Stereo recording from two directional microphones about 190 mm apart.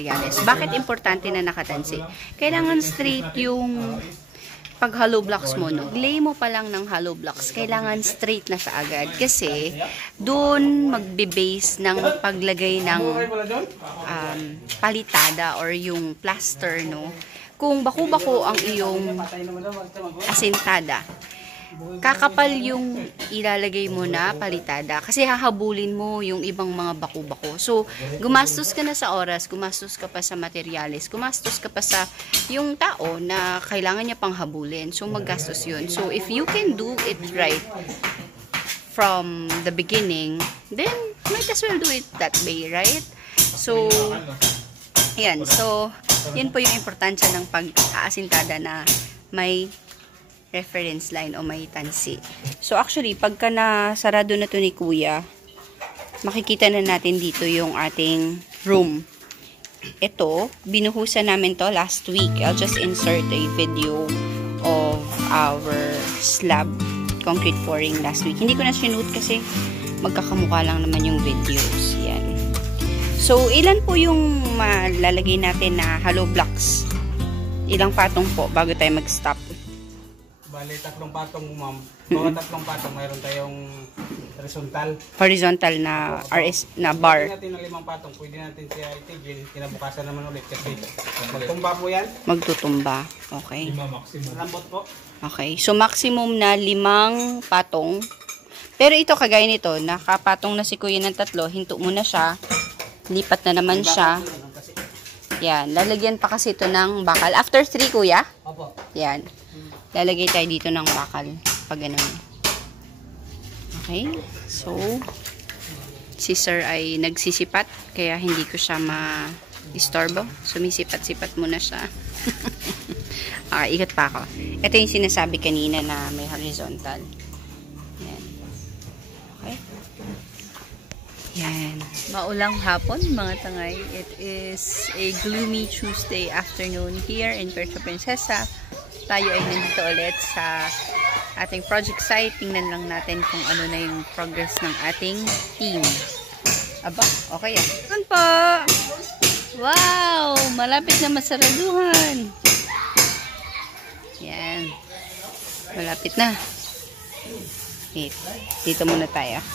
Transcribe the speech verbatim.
Bakit importante na nakatansi? Kailangan straight yung pag hollow blocks mo, no? Lay mo pa lang ng hollow blocks, kailangan straight na siya agad. Kasi, doon magbe-base ng paglagay ng um, palitada or yung plaster, no? Kung bako-bako ang iyong asentada, kakapal yung ilalagay mo na palitada kasi hahabulin mo yung ibang mga bako-bako. So, gumastos ka na sa oras, gumastos ka pa sa materyales, gumastos ka pa sa yung tao na kailangan niya pang habulin. So, maggastos yun. So, if you can do it right from the beginning, then might as well do it that way, right? So, yan. So, yan po yung importansya ng pag-aasintada na may reference line o may tansi. So, actually, pagka nasarado na to ni Kuya, makikita na natin dito yung ating room. Ito, binuhusan namin to last week. I'll just insert a video of our slab concrete pouring last week. Hindi ko na sinute kasi magkakamukha lang naman yung videos. Yan. So, ilan po yung malalagay natin na hollow blocks? Ilang patong po bago tayo mag-stop? Bale, tatlong patong, ma'am. Mga tatlong patong, mayroon tayong horizontal. Horizontal na R S na bar. Pwede natin ng limang patong, pwede natin siya itigil. Kinabukasan naman ulit kasi magtumba po yan. Magtutumba. Okay. Lima maximum. Lambot po. Okay. So, maximum na limang patong. Pero ito, kagaya nito, nakapatong na si Kuya ng tatlo, hinto muna siya. Lipat na naman siya. Yan. Lalagyan pa kasi ito ng bakal. After three, Kuya? Opo. Yan. Lalagay tayo dito ng bakal. Pag ganun. Okay. So, si Sir ay nagsisipat. Kaya hindi ko siya ma-istorbo. Sumisipat-sipat muna siya. Okay, ikot pa ako. Ito yung sinasabi kanina na may horizontal. Yan. Okay. Yan. Maulang hapon, mga tangay. It is a gloomy Tuesday afternoon here in Puerto Princesa. Tayo ay nandito ulit sa ating project site. Tingnan lang natin kung ano na yung progress ng ating team. Aba, okay yan. Yan po! Wow! Malapit na masaraduhan. Yan. Malapit na. Wait. Dito muna tayo.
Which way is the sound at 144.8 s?
5° left (ahead or behind).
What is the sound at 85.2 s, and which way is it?
Music, 15° left (ahead or behind).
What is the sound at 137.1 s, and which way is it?
Speech, 5° left (ahead or behind).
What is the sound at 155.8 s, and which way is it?
Speech, centre (ahead or behind).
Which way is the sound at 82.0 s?
10° left (ahead or behind).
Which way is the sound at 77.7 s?
15° left (ahead or behind).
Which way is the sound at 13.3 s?
20° right (ahead or behind).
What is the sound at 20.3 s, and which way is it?
Speech, 5° left (ahead or behind).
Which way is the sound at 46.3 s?
5° left (ahead or behind).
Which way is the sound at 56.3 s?
Centre (ahead or behind).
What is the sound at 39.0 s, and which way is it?
A woman's voice, 5° left (ahead or behind).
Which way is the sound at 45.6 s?
5° left (ahead or behind).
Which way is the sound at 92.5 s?
Centre (ahead or behind).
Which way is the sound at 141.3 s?
5° left (ahead or behind).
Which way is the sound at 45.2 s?
5° left (ahead or behind).